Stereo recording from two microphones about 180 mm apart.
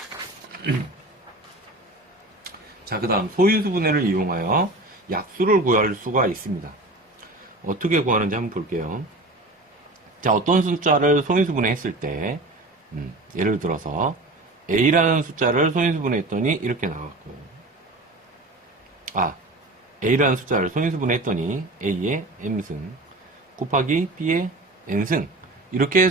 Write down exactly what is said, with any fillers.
자, 그 다음 소인수분해를 이용하여 약수를 구할 수가 있습니다. 어떻게 구하는지 한번 볼게요. 자, 어떤 숫자를 소인수분해했을 때 음, 예를 들어서 A라는 숫자를 소인수분해했더니 이렇게 나왔고요. 아, A라는 숫자를 소인수분해했더니 A의 M승 곱하기 B의 N승 이렇게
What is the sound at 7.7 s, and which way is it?
A man's voice, 45° right (ahead or behind).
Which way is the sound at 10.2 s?
45° right (ahead or behind).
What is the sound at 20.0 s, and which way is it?
Speech, 50° right (ahead or behind).